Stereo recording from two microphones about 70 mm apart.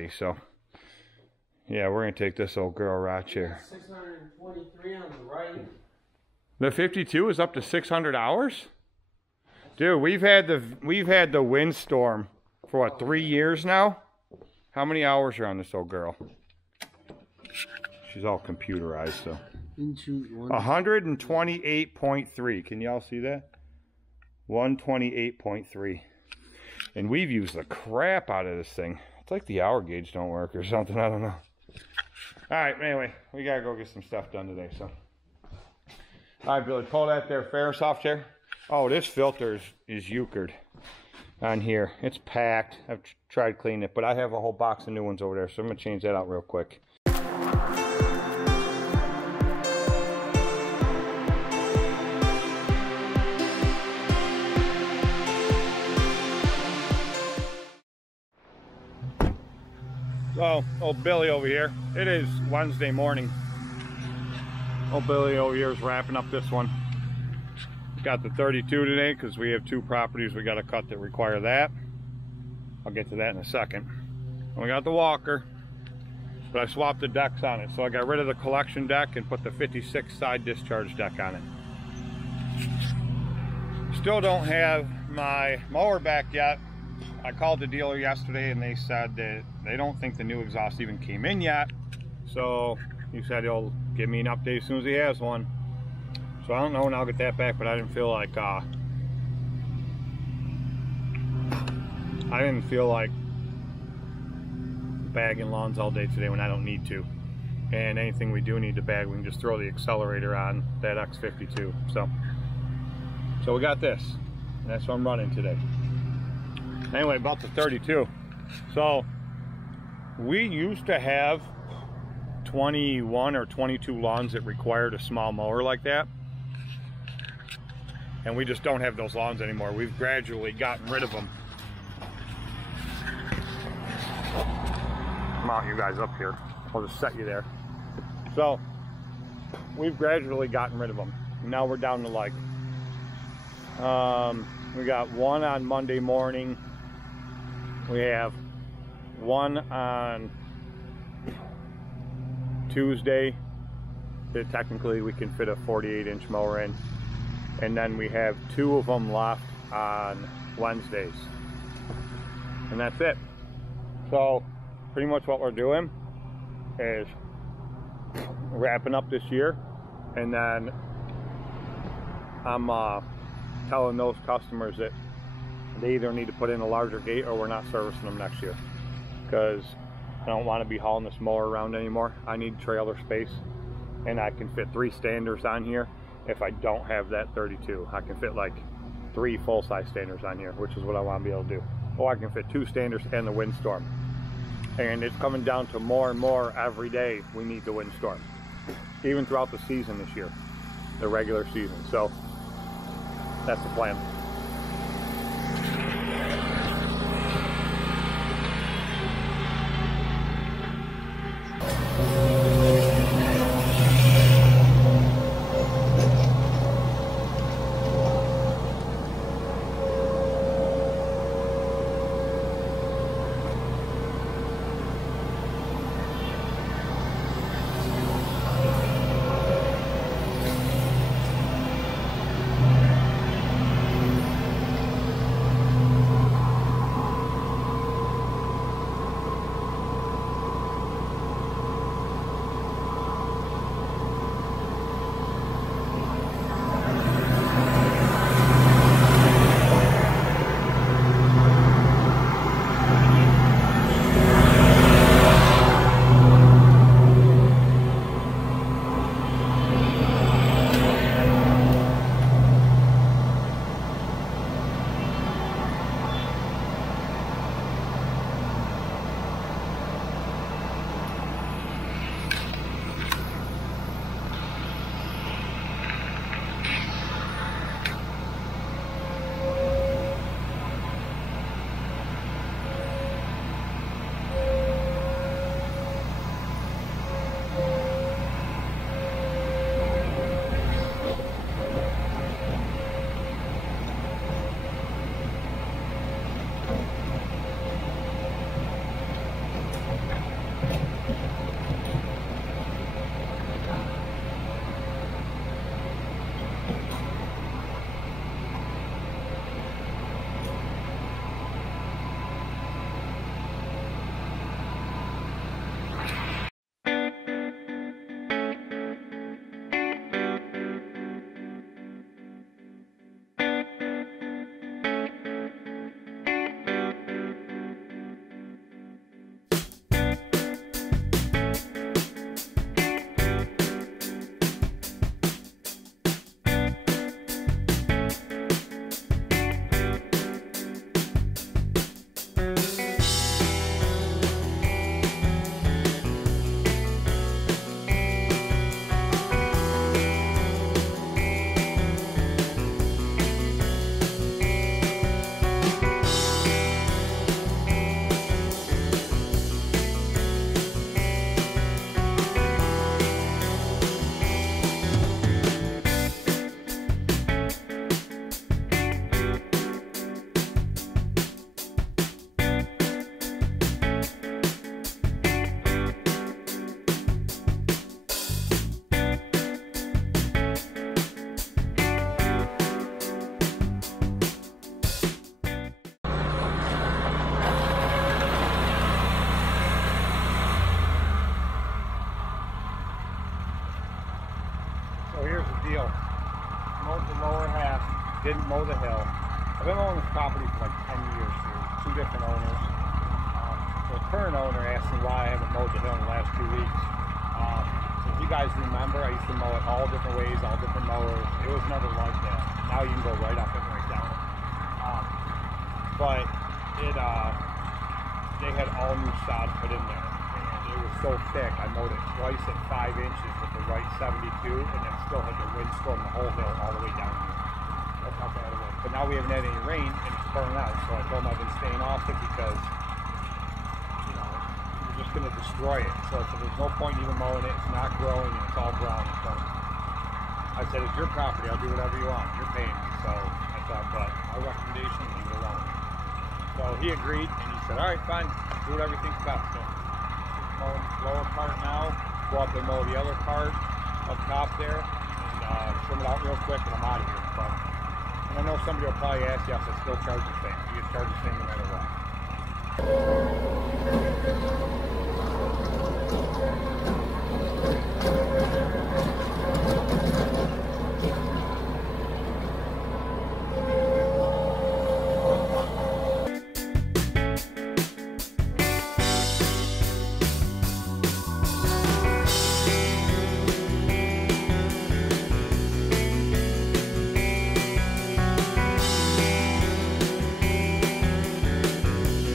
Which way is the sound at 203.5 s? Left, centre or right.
Left.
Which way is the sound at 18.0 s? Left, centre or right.
Left.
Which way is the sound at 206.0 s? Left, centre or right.
Centre.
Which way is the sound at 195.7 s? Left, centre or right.
Left.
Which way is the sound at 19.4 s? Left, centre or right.
Centre.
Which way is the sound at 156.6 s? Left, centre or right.
Left.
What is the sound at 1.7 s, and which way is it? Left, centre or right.
Speech, right.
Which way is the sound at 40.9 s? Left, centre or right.
Centre.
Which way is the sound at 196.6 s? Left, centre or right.
Centre.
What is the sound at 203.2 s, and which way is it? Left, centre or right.
Vehicle, left.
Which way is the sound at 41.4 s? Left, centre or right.
Centre.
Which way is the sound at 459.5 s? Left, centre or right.
Right.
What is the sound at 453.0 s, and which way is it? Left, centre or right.
Speech, right.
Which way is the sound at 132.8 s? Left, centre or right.
Centre.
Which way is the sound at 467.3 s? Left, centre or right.
Left.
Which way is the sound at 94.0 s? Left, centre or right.
Centre.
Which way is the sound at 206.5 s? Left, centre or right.
Right.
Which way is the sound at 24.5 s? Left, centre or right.
Left.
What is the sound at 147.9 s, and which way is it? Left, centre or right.
Speech, centre.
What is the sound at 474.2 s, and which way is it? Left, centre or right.
Vehicle, left.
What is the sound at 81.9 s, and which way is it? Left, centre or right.
Vehicle, centre.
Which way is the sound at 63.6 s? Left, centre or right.
Left.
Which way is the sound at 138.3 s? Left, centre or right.
Centre.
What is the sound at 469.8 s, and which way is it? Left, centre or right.
Vehicle, left.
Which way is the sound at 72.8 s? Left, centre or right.
Right.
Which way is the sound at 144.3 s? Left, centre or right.
Left.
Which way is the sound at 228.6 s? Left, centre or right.
Centre.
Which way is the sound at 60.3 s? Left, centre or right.
Centre.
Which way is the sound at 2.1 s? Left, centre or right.
Centre.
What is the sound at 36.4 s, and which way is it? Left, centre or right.
Speech, centre.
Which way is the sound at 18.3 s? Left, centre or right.
Left.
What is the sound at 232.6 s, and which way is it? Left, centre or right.
Vehicle, centre.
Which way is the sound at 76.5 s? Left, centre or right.
Centre.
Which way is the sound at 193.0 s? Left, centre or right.
Centre.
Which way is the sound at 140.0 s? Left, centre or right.
Centre.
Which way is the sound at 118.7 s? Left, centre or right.
Centre.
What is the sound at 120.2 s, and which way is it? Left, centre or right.
Speech, centre.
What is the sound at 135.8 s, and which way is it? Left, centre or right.
Speech, centre.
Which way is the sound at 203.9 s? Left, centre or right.
Left.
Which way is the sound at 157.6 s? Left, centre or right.
Centre.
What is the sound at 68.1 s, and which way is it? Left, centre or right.
Speech, centre.